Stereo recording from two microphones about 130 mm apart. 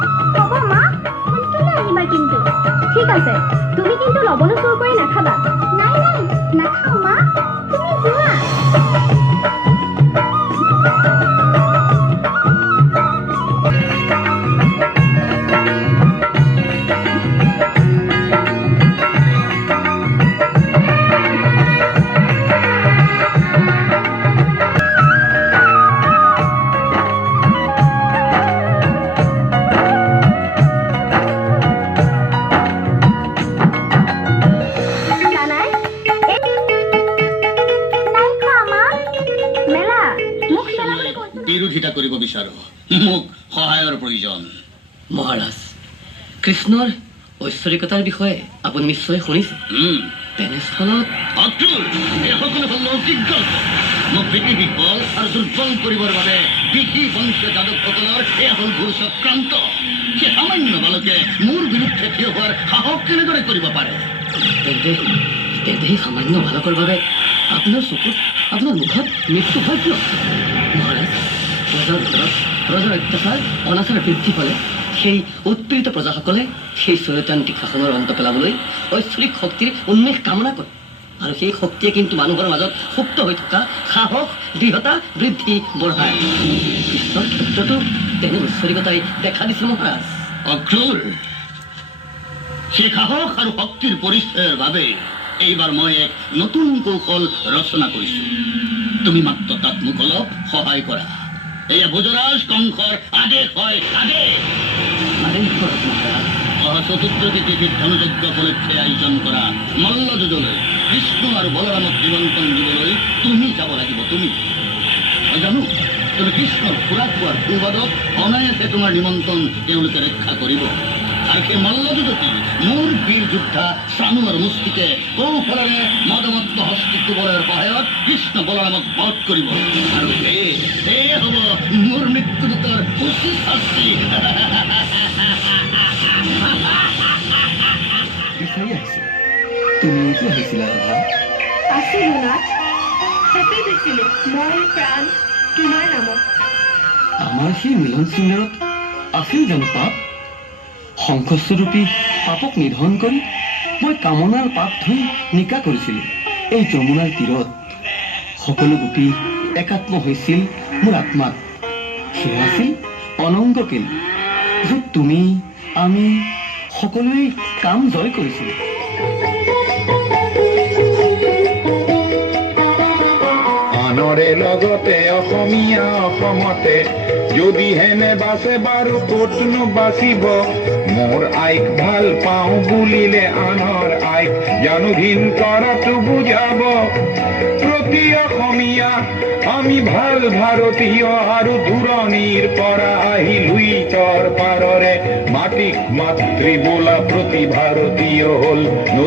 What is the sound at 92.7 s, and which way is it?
A man's voice, 60° right (ahead or behind).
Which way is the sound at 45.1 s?
50° right (ahead or behind).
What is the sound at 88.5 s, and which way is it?
A man's voice, 60° right (ahead or behind).